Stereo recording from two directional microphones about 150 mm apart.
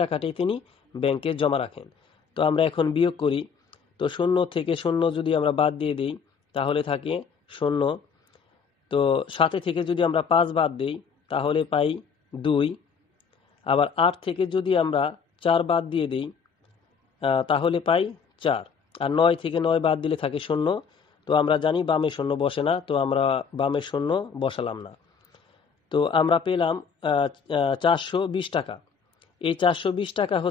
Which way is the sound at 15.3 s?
35° left (ahead or behind).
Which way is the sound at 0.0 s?
40° left (ahead or behind).